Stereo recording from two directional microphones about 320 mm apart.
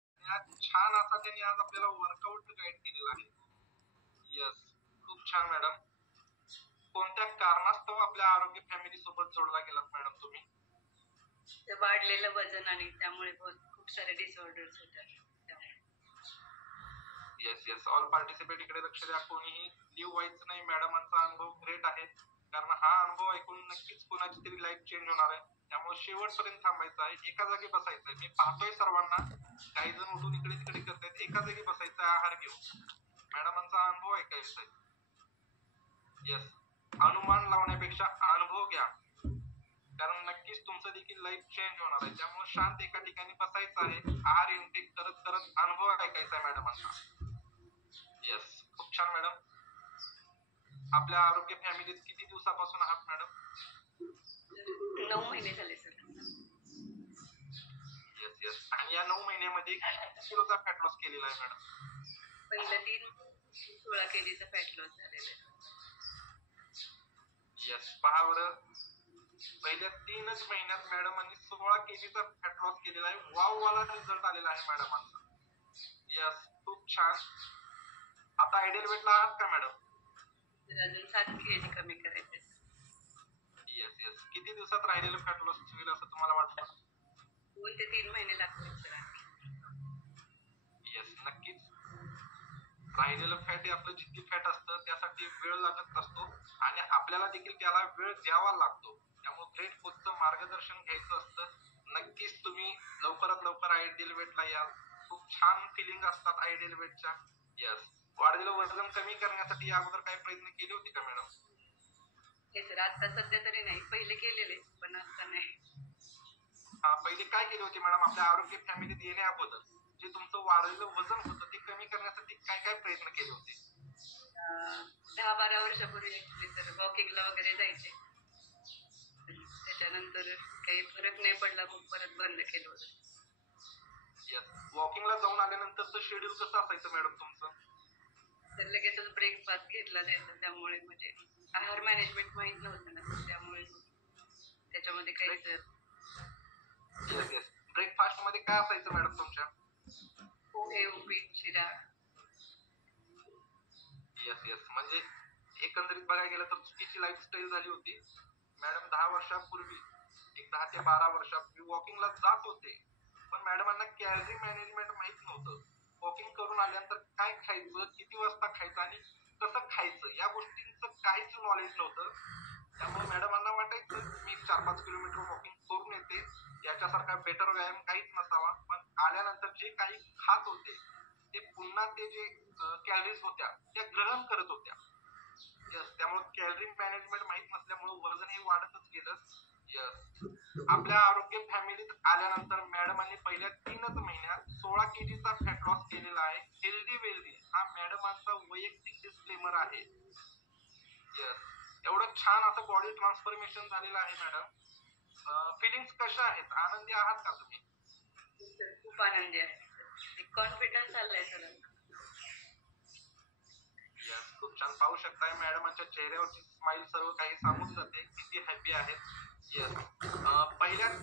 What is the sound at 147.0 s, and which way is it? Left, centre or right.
Speech, centre.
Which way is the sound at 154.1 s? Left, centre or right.
Centre.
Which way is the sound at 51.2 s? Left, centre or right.
Centre.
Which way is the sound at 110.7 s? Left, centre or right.
Centre.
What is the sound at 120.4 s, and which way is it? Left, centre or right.
Speech, centre.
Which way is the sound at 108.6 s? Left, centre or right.
Centre.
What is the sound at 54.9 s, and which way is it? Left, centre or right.
Speech, centre.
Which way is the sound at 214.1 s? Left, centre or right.
Centre.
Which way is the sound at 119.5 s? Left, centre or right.
Left.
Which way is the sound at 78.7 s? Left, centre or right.
Centre.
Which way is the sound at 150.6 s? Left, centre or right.
Centre.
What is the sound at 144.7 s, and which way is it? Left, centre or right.
Speech, centre.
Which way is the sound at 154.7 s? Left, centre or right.
Centre.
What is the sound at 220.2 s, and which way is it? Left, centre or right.
Speech, centre.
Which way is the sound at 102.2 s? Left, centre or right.
Centre.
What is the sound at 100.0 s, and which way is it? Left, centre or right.
Speech, centre.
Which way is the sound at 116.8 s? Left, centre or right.
Centre.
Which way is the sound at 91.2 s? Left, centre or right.
Centre.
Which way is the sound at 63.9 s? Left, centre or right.
Centre.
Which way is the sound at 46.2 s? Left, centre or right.
Centre.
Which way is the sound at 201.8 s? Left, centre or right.
Centre.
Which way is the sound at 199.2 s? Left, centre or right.
Centre.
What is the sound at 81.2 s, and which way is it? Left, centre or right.
A man's voice, centre.